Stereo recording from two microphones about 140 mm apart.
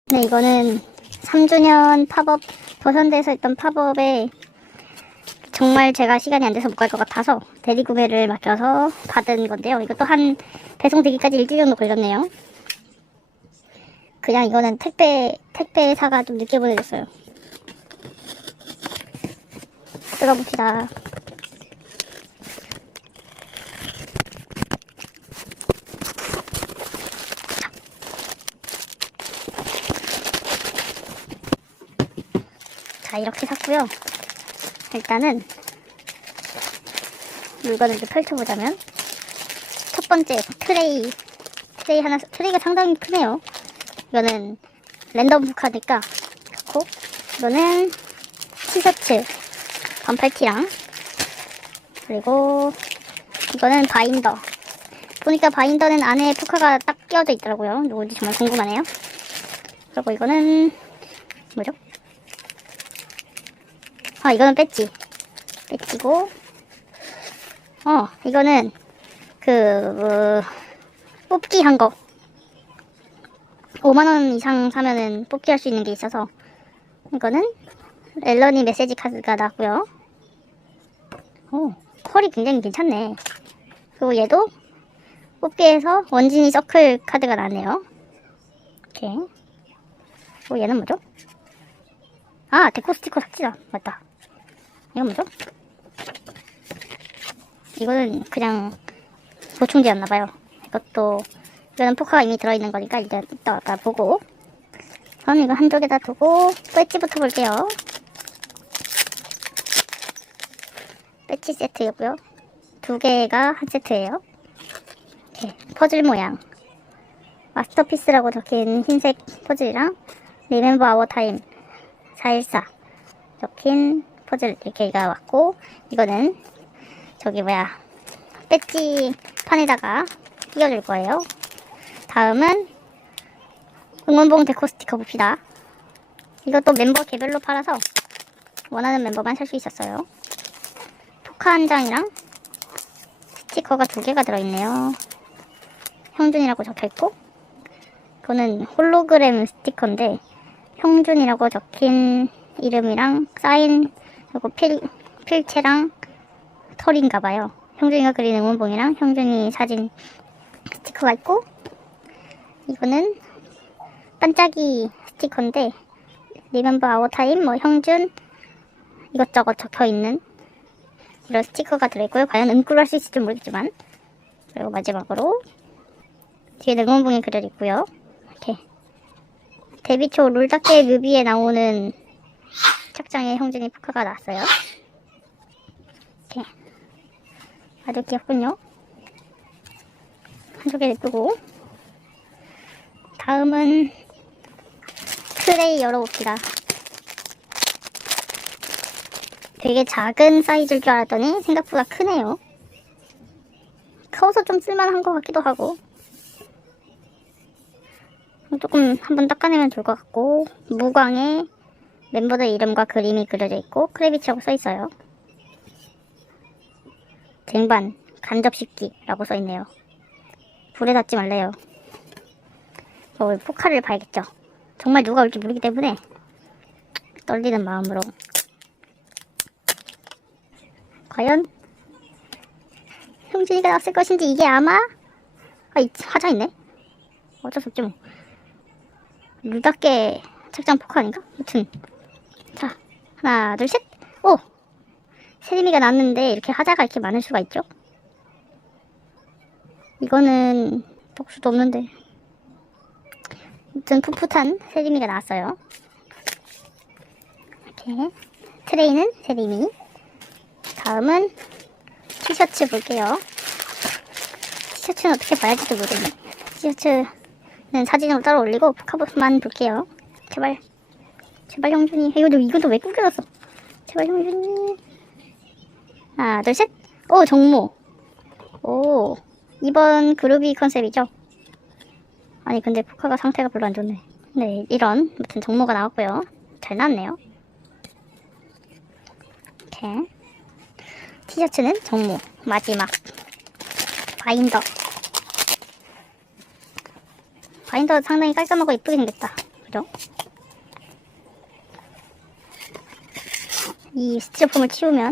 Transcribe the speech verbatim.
네, 이거는 삼 주년 팝업, 도선대에서 했던 팝업에 정말 제가 시간이 안 돼서 못 갈 것 같아서 대리구매를 맡겨서 받은 건데요. 이것도 한 배송되기까지 일주일 정도 걸렸네요. 그냥 이거는 택배, 택배사가 좀 늦게 보내줬어요. 뜯어봅시다. 자, 이렇게 샀고요. 일단은 물건을 이렇게 펼쳐보자면 첫 번째 트레이 트레이 하나, 트레이가 상당히 크네요. 이거는 랜덤 북하니까 좋고, 이거는 티셔츠 반팔티랑, 그리고 이거는 바인더. 보니까 바인더는 안에 푸카가 딱 끼워져 있더라고요. 누군지 정말 궁금하네요. 그리고 이거는 뭐죠? 아, 이거는 배지. 배지고, 어, 이거는, 그, 어, 뽑기 한 거. 오만 원 이상 사면은 뽑기 할 수 있는 게 있어서, 이거는 앨런이 메시지 카드가 나왔고요. 오, 컬이 굉장히 괜찮네. 그리고 얘도 뽑기에서 원진이 서클 카드가 나왔네요. 이렇게. 그리고 얘는 뭐죠? 아, 데코 스티커 삭제다. 맞다. 이건 뭐죠? 이거는 그냥 보충제였나봐요. 이것도, 이거는 포카가 이미 들어있는 거니까 일단 이따 아까 보고, 저는 이거 한쪽에다 두고 배지부터 볼게요. 배지 세트였고요. 두 개가 한 세트예요. 이렇게 퍼즐 모양, 마스터피스라고 적힌 흰색 퍼즐이랑 리멤버 아워 타임 사일사 적힌 퍼즐 이렇게가 왔고, 이거는 저기 뭐야 배지 판에다가 끼워줄 거예요. 다음은 응원봉 데코 스티커 봅시다. 이것도 멤버 개별로 팔아서 원하는 멤버만 살 수 있었어요. 포카 한 장이랑 스티커가 두 개가 들어있네요. 형준이라고 적혀있고, 그거는 홀로그램 스티커인데 형준이라고 적힌 이름이랑 사인, 그리고 필, 필체랑 털인가봐요. 형준이가 그린 응원봉이랑 형준이 사진 스티커가 있고, 이거는 반짝이 스티커인데 리멤버 아워 타임, 뭐 형준 이것저것 적혀있는 이런 스티커가 들어있고요. 과연 응꾸를 할 수 있을지 모르겠지만. 그리고 마지막으로 뒤에 응원봉이 그려있고요. 이렇게 데뷔초 롤다케 뮤비에 나오는 착장의 형준이 포카가 나왔어요. 이렇게 아주 귀엽군요. 한쪽에 냅두고 다음은 트레이 열어봅시다. 되게 작은 사이즈일 줄 알았더니 생각보다 크네요. 커서 좀 쓸만한 것 같기도 하고 조금 한번 닦아내면 좋을 것 같고 무광에 멤버들 이름과 그림이 그려져 있고 크래비치라고 써있어요. 쟁반, 간접 씻기라고 써있네요. 불에 닿지 말래요. 어, 포카를 봐야겠죠. 정말 누가 올지 모르기 때문에 떨리는 마음으로. 과연 형준이가 나왔을 것인지. 이게 아마 아, 이 화자 있네. 어쩔 수 없지 뭐. 룰다케 착장 포카 아닌가? 아무튼 자 하나 둘 셋. 오! 세림이가 나왔는데 이렇게 하자가 이렇게 많을 수가 있죠? 이거는 복수도 없는데. 아무튼 풋풋한 세림이가 나왔어요. 이렇게 트레이는 세림이. 다음은 티셔츠 볼게요. 티셔츠는 어떻게 봐야지도 모르겠네. 티셔츠는 사진으로 따로 올리고 포카만 볼게요. 제발 제발 형준이. 이거 이것도 왜 구겨졌어. 제발 형준이. 하나 둘 셋. 오 정모. 오 이번 그루비 컨셉이죠. 아니 근데 포카가 상태가 별로 안 좋네. 네 이런 아무튼 정모가 나왔고요. 잘 나왔네요. 이렇게 티셔츠는 정모. 마지막 바인더. 바인더 상당히 깔끔하고 이쁘게 생겼다. 그죠? 이 스티로폼을 치우면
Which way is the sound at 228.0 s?
5° left (ahead or behind).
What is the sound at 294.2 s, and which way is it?
Speech, 5° right (ahead or behind).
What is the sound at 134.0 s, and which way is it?
A child's voice, 5° right (ahead or behind).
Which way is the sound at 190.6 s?
10° left (ahead or behind).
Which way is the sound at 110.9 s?
5° right (ahead or behind).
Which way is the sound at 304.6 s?
5° left (ahead or behind).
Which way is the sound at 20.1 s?
15° left (ahead or behind).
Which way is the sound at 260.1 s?
25° right (ahead or behind).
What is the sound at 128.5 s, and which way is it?
A child's voice, 5° right (ahead or behind).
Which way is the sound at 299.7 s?
10° left (ahead or behind).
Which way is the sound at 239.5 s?
5° right (ahead or behind).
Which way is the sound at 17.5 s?
15° right (ahead or behind).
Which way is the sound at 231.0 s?
10° left (ahead or behind).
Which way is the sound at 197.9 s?
10° left (ahead or behind).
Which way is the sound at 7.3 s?
15° left (ahead or behind).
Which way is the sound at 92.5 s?
5° left (ahead or behind).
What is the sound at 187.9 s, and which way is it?
Speech, 15° left (ahead or behind).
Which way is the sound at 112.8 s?
10° left (ahead or behind).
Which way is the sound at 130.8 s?
10° left (ahead or behind).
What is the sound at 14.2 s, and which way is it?
A child's voice, 20° right (ahead or behind).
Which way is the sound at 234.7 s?
10° right (ahead or behind).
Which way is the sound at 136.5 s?
10° left (ahead or behind).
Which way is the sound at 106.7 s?
15° right (ahead or behind).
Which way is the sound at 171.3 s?
Centre (ahead or behind).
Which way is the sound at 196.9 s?
Centre (ahead or behind).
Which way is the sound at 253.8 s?
25° right (ahead or behind).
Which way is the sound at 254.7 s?
Centre (ahead or behind).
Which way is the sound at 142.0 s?
15° left (ahead or behind).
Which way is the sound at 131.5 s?
Centre (ahead or behind).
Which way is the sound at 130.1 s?
20° left (ahead or behind).